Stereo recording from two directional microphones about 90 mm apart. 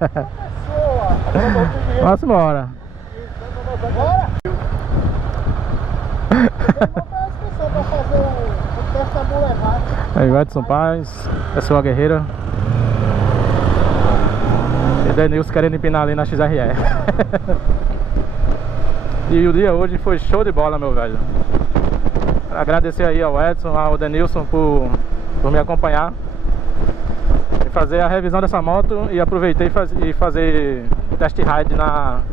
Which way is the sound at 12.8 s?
15° left (ahead or behind).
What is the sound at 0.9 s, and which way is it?
Boat, 15° left (ahead or behind).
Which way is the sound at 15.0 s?
15° left (ahead or behind).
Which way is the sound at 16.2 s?
15° left (ahead or behind).